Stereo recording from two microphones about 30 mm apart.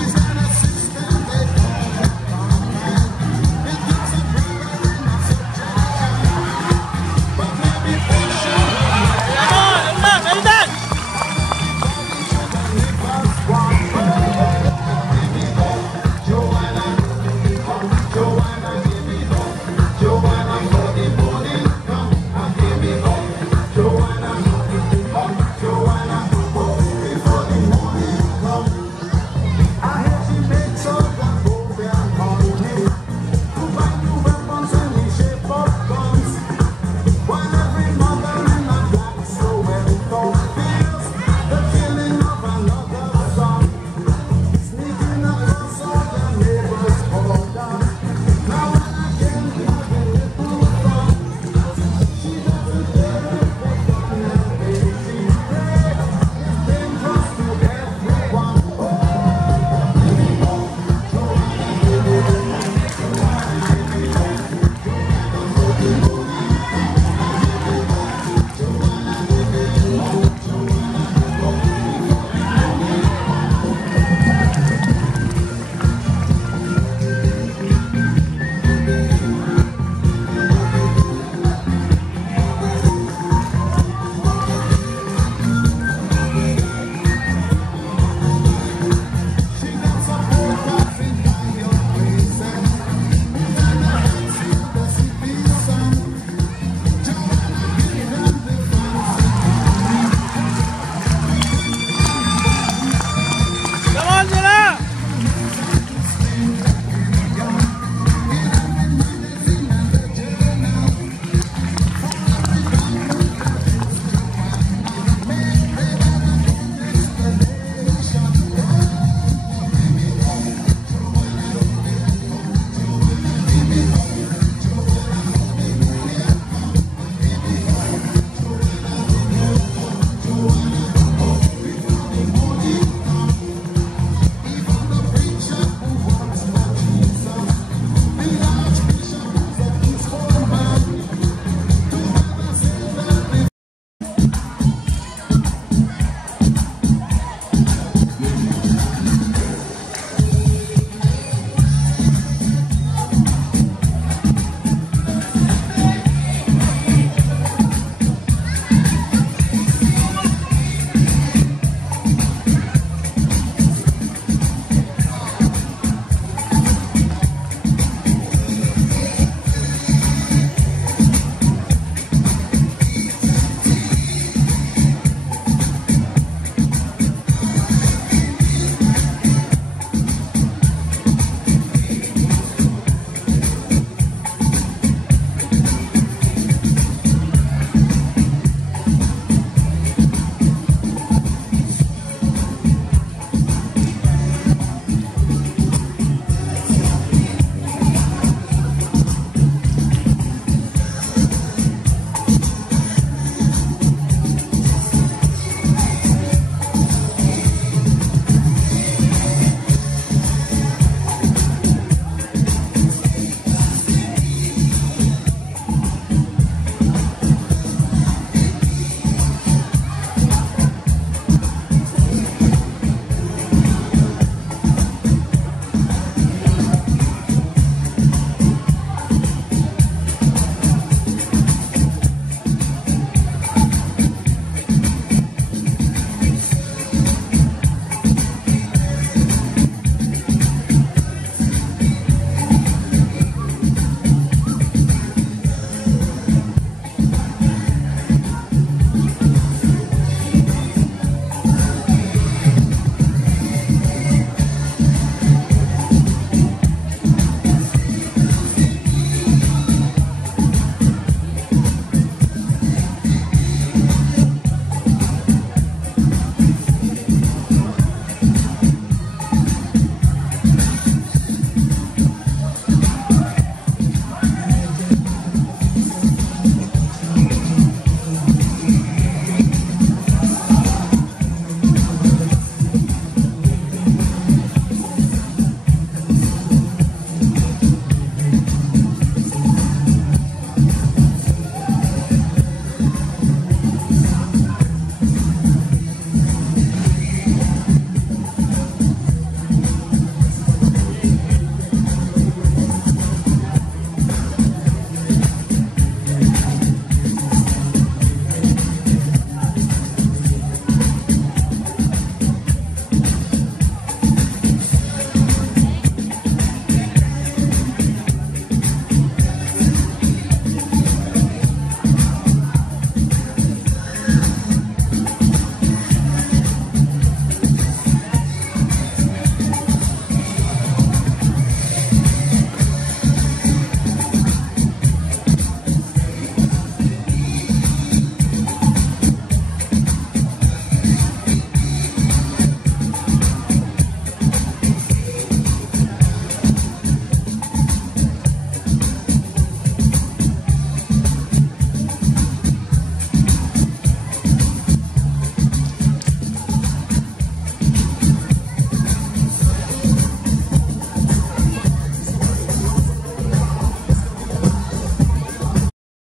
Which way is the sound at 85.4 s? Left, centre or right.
Left.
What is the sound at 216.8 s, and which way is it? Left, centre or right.
Music, left.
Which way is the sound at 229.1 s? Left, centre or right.
Left.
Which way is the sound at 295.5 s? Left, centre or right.
Left.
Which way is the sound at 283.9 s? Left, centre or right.
Left.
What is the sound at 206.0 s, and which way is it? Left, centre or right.
Music, left.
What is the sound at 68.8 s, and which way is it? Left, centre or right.
Music, left.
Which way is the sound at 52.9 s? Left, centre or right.
Centre.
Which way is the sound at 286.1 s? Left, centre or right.
Left.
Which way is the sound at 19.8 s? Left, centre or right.
Centre.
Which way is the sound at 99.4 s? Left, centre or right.
Centre.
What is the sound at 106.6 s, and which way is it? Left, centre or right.
Music, left.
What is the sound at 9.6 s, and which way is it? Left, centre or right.
Music, centre.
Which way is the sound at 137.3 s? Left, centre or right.
Left.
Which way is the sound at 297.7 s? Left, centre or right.
Left.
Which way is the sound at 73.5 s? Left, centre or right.
Left.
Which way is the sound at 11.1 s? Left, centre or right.
Centre.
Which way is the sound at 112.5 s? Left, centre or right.
Left.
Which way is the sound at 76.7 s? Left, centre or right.
Left.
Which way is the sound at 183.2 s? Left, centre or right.
Left.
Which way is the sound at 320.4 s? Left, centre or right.
Left.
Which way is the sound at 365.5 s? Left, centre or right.
Left.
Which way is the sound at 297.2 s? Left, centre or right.
Left.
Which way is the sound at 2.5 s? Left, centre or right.
Left.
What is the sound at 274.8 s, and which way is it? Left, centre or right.
Music, left.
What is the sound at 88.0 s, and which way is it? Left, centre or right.
Music, left.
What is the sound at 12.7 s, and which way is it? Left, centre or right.
Music, centre.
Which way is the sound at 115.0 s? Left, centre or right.
Left.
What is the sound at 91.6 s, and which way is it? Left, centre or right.
Music, left.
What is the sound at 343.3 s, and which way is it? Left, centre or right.
Music, left.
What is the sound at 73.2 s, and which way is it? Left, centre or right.
Music, centre.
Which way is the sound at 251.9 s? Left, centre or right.
Left.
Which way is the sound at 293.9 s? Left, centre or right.
Left.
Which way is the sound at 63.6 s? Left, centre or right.
Left.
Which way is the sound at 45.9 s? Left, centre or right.
Centre.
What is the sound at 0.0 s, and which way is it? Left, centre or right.
Music, left.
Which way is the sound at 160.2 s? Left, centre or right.
Left.